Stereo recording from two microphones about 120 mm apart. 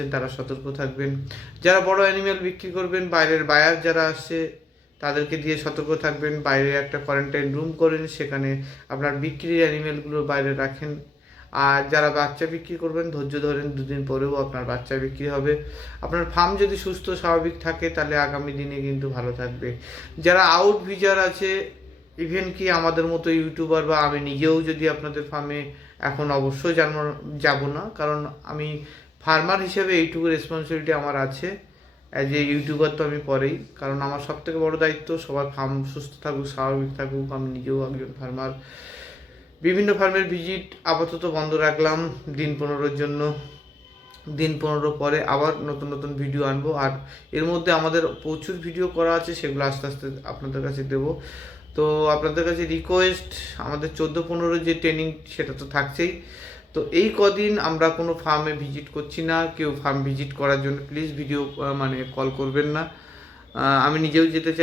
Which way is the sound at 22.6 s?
20° right (ahead or behind).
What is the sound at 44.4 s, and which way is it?
A man's voice, 15° right (ahead or behind).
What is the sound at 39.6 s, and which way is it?
A man's voice, 15° right (ahead or behind).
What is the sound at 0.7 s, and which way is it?
A man's voice, 15° right (ahead or behind).